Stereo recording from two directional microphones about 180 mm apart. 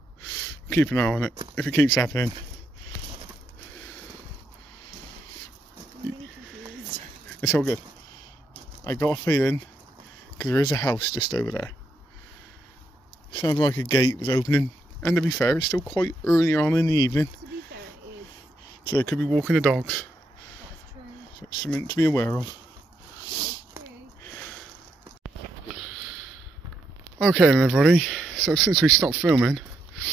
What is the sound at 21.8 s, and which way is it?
Speech, 15° left (ahead or behind).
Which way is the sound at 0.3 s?
10° left (ahead or behind).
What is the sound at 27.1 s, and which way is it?
Speech, centre (ahead or behind).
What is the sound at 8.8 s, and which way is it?
Speech, 15° left (ahead or behind).